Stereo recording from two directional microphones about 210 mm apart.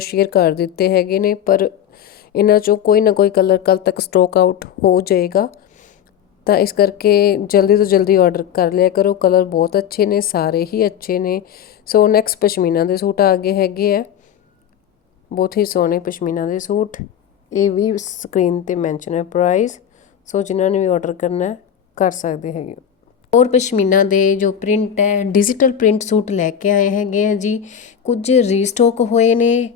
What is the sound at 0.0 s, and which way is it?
Speech, 50° left (ahead or behind).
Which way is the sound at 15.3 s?
45° left (ahead or behind).